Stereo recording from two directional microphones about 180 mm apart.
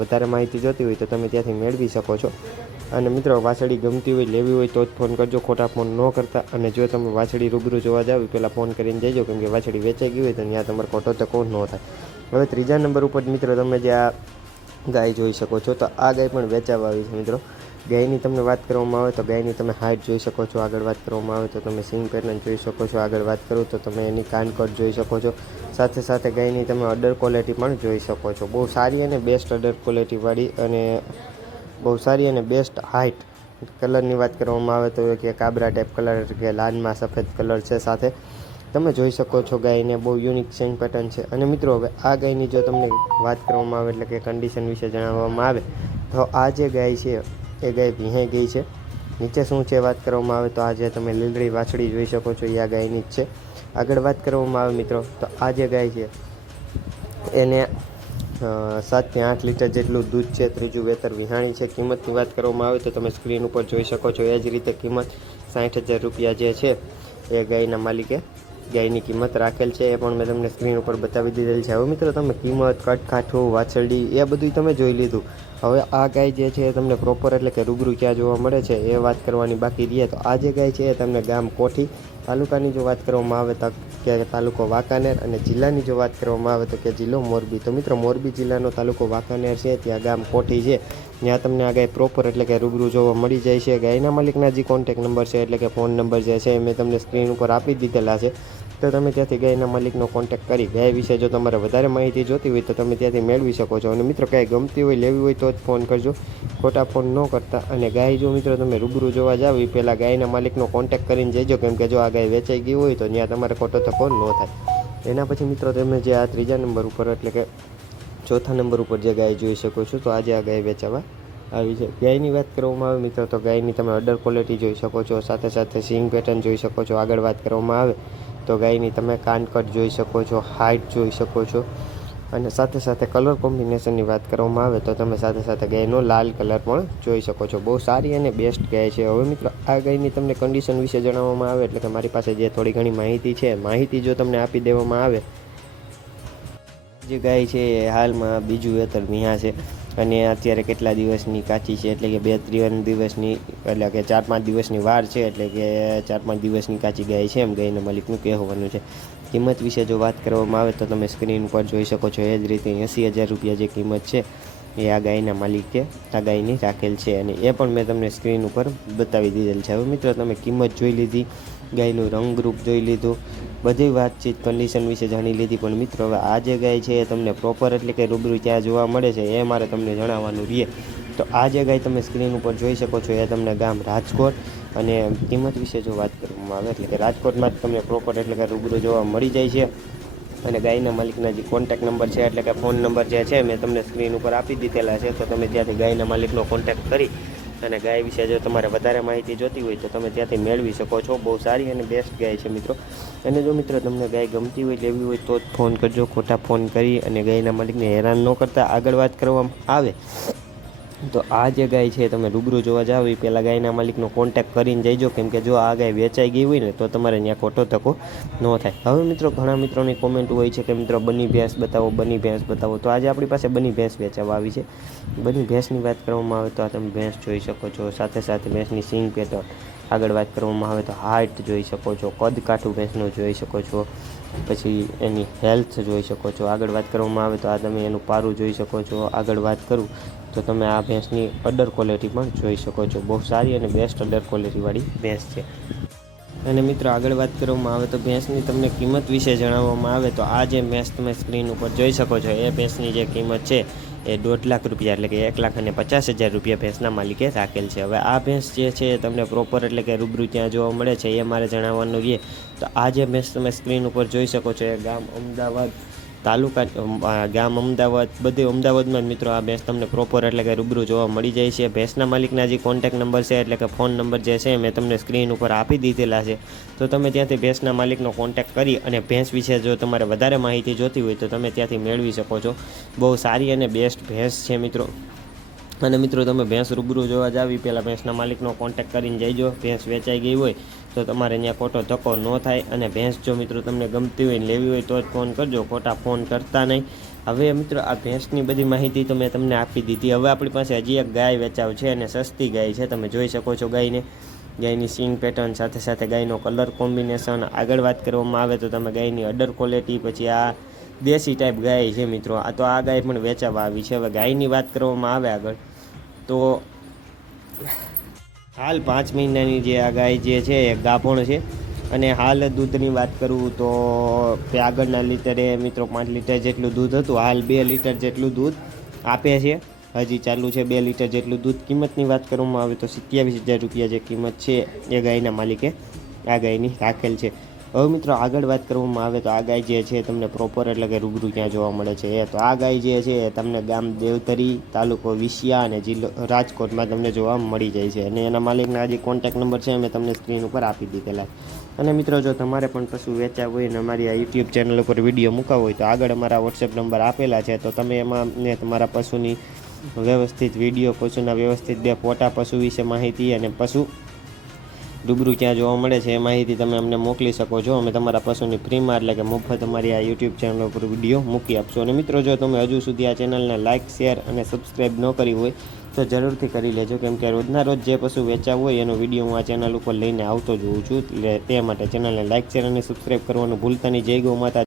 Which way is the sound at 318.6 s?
35° right (ahead or behind).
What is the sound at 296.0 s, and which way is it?
Speech, 20° right (ahead or behind).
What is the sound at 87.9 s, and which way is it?
Speech, 15° right (ahead or behind).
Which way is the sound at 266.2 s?
30° right (ahead or behind).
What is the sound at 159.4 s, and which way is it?
Speech, 25° right (ahead or behind).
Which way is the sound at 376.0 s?
20° right (ahead or behind).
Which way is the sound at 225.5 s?
15° right (ahead or behind).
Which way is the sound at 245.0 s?
10° right (ahead or behind).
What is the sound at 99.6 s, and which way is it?
Speech, 20° right (ahead or behind).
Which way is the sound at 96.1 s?
30° right (ahead or behind).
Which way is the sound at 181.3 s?
25° right (ahead or behind).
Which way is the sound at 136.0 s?
30° right (ahead or behind).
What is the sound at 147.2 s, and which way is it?
Speech, 40° right (ahead or behind).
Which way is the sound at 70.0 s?
15° right (ahead or behind).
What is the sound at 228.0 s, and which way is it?
Speech, 10° right (ahead or behind).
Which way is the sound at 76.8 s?
20° right (ahead or behind).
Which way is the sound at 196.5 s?
50° right (ahead or behind).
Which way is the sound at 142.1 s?
30° right (ahead or behind).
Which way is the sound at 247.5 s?
20° right (ahead or behind).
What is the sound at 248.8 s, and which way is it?
Speech, 35° right (ahead or behind).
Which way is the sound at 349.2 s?
30° right (ahead or behind).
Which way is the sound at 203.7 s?
35° right (ahead or behind).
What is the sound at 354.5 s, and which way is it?
Speech, 50° right (ahead or behind).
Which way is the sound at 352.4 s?
10° right (ahead or behind).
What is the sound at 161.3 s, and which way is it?
Speech, 40° right (ahead or behind).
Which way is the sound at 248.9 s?
35° right (ahead or behind).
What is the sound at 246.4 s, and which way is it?
Speech, 35° right (ahead or behind).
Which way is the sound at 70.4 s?
25° right (ahead or behind).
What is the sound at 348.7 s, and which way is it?
Speech, 10° right (ahead or behind).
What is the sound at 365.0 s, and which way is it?
Speech, 35° right (ahead or behind).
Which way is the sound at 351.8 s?
25° right (ahead or behind).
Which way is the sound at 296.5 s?
30° right (ahead or behind).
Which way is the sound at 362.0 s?
35° right (ahead or behind).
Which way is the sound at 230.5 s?
Centre (ahead or behind).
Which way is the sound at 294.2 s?
25° right (ahead or behind).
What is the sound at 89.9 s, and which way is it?
Speech, 20° right (ahead or behind).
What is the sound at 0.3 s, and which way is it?
Speech, 20° right (ahead or behind).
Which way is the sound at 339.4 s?
30° right (ahead or behind).